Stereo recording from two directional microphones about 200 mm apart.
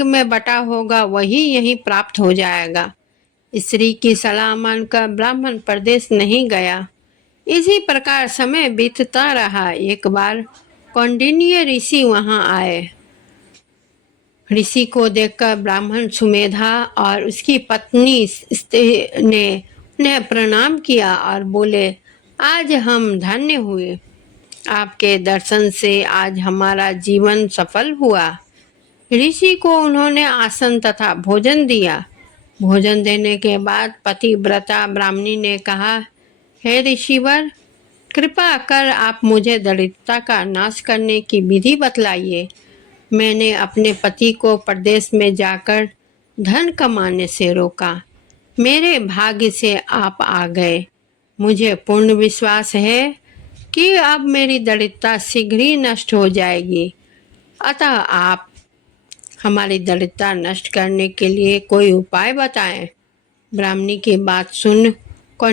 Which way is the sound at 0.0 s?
40° left (ahead or behind).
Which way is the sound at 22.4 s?
45° left (ahead or behind).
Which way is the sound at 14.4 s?
40° left (ahead or behind).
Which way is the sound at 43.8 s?
40° left (ahead or behind).